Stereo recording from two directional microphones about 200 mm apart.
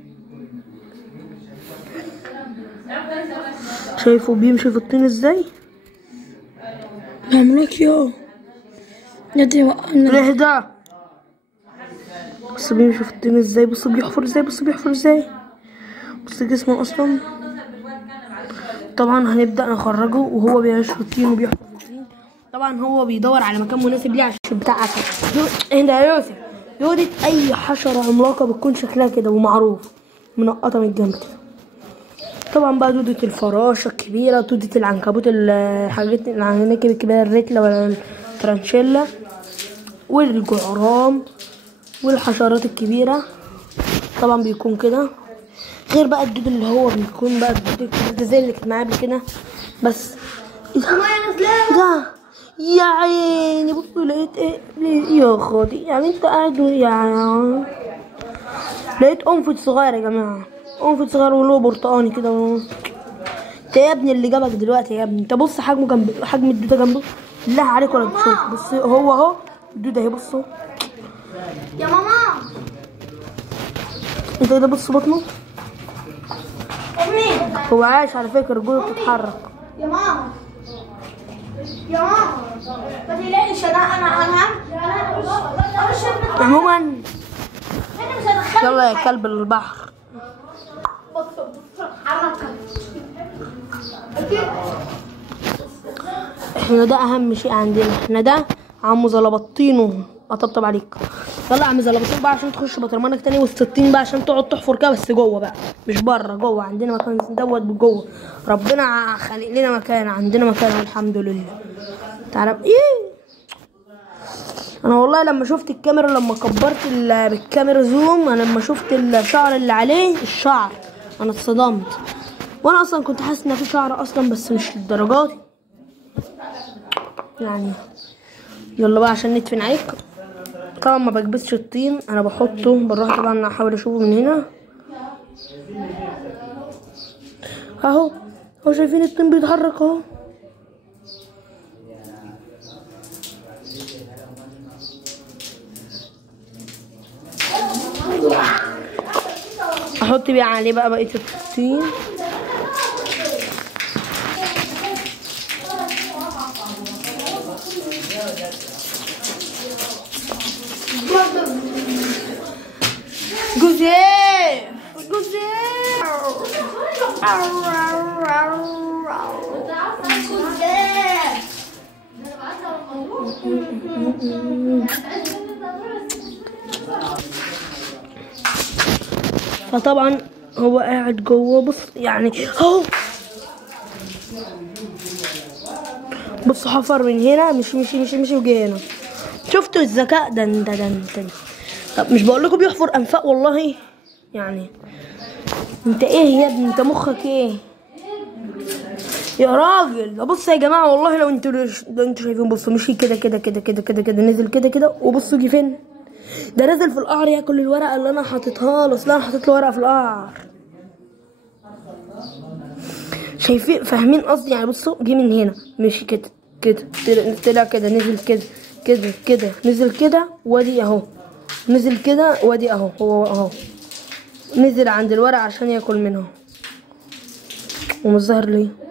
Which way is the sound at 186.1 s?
15° right (ahead or behind).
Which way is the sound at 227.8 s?
20° right (ahead or behind).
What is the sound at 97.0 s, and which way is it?
Speech, 5° left (ahead or behind).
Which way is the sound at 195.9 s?
10° right (ahead or behind).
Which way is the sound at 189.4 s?
5° right (ahead or behind).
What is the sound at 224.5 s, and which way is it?
A woman's voice, 15° right (ahead or behind).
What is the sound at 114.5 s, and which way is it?
Speech, 15° right (ahead or behind).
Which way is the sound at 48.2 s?
10° right (ahead or behind).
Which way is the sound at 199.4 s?
5° right (ahead or behind).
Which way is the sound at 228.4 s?
20° right (ahead or behind).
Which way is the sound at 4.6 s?
5° left (ahead or behind).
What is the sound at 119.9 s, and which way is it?
Speech, 30° left (ahead or behind).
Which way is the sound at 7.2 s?
55° left (ahead or behind).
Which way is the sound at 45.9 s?
Centre (ahead or behind).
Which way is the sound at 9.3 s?
55° left (ahead or behind).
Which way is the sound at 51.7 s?
Centre (ahead or behind).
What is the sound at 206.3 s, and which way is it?
A woman's voice, 25° right (ahead or behind).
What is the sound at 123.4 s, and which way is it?
Speech, 5° left (ahead or behind).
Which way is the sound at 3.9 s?
25° left (ahead or behind).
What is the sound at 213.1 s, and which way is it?
A woman's voice, 15° right (ahead or behind).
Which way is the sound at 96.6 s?
15° right (ahead or behind).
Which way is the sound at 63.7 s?
5° right (ahead or behind).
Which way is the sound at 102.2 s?
10° right (ahead or behind).